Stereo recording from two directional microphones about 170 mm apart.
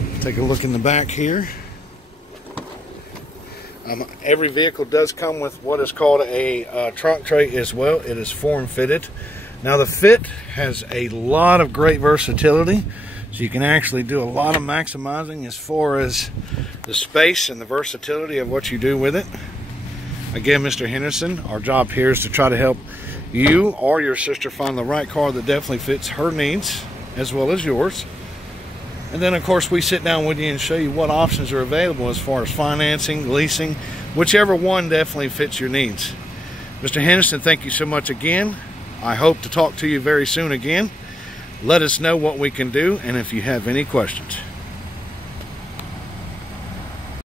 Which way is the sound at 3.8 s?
60° left (ahead or behind).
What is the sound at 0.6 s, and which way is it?
Speech, 40° left (ahead or behind).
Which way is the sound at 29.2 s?
Centre (ahead or behind).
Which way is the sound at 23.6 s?
10° right (ahead or behind).